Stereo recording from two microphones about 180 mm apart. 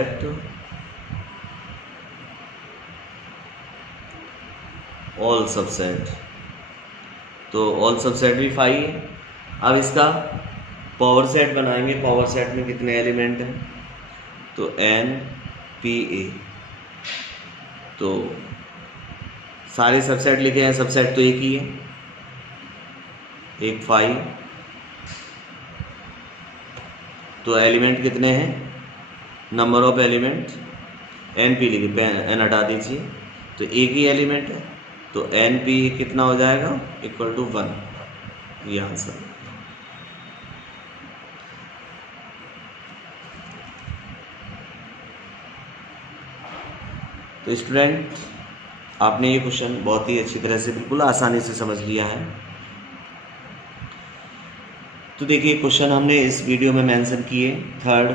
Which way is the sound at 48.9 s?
30° right (ahead or behind).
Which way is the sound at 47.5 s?
30° right (ahead or behind).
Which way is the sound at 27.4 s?
30° right (ahead or behind).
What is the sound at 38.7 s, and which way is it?
A man's voice, 35° right (ahead or behind).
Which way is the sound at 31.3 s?
35° right (ahead or behind).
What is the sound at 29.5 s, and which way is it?
A man's voice, 30° right (ahead or behind).